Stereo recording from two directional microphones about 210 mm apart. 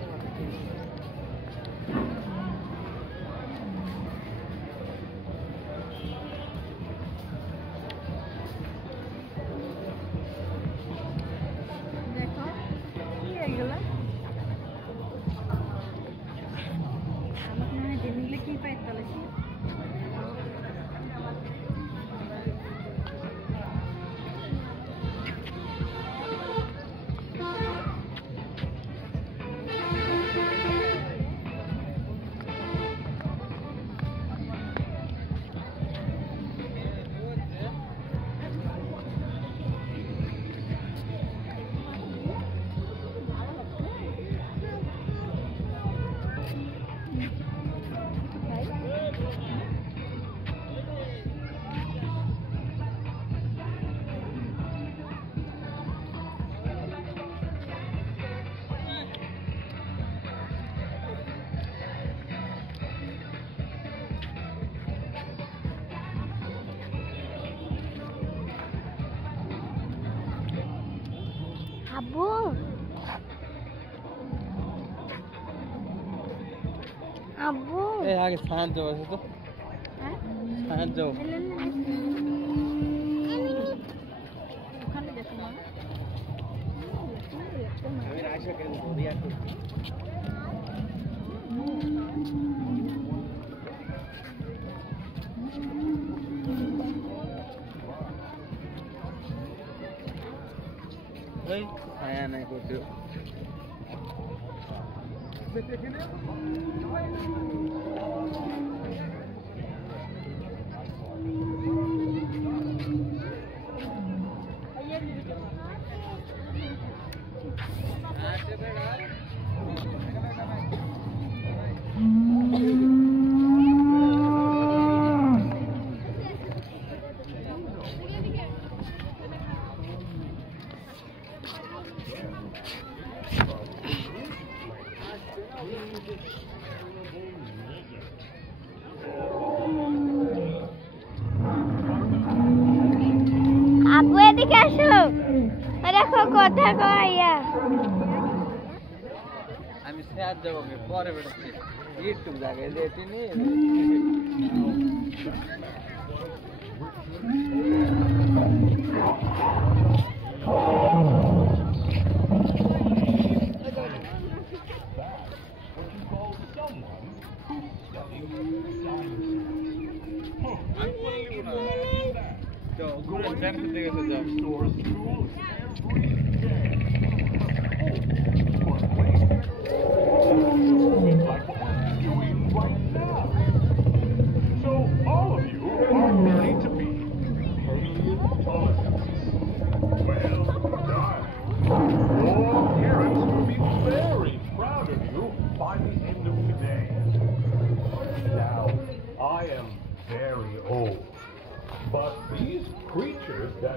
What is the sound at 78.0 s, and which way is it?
Speech, 30° right (ahead or behind).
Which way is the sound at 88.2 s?
45° left (ahead or behind).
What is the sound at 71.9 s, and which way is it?
Speech, centre (ahead or behind).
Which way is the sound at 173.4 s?
40° right (ahead or behind).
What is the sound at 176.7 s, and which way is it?
Vehicle, 55° left (ahead or behind).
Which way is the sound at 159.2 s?
40° left (ahead or behind).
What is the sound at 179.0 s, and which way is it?
Wild animals, 55° left (ahead or behind).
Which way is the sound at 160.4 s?
Centre (ahead or behind).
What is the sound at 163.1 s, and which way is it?
Vehicle, 35° right (ahead or behind).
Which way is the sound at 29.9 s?
45° left (ahead or behind).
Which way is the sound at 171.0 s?
30° left (ahead or behind).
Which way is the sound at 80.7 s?
35° right (ahead or behind).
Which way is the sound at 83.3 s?
20° right (ahead or behind).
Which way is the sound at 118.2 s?
50° right (ahead or behind).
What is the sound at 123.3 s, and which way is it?
Foghorn, 15° left (ahead or behind).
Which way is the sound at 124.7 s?
Centre (ahead or behind).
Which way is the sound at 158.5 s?
45° left (ahead or behind).